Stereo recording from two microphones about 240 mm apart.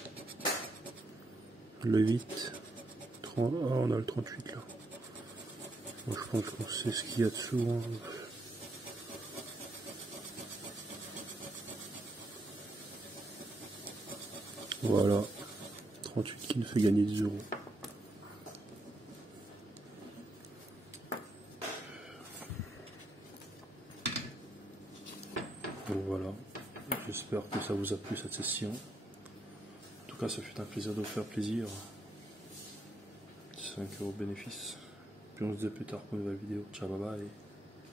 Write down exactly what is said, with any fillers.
Le huit, trente, ah, on a le trente-huit là. Bon, je pense qu'on sait ce qu'il y a dessous. Hein. Voilà, trente-huit qui nous fait gagner dix euros. Bon voilà, j'espère que ça vous a plu cette session. En tout cas, ça fut un plaisir de vous faire plaisir. cinq euros bénéfice. Puis on se dit plus tard pour une nouvelle vidéo. Ciao, bye bye.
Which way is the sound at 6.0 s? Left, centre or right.
Centre.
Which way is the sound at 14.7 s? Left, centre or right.
Centre.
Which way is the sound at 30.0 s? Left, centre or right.
Centre.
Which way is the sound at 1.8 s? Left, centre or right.
Centre.